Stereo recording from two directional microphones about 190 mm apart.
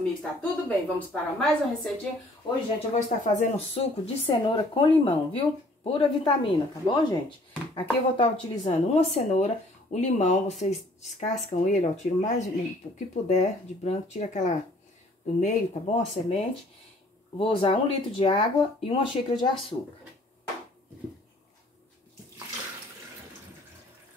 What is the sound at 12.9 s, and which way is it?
Speech, 35° left (ahead or behind).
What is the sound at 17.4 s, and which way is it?
Speech, 25° left (ahead or behind).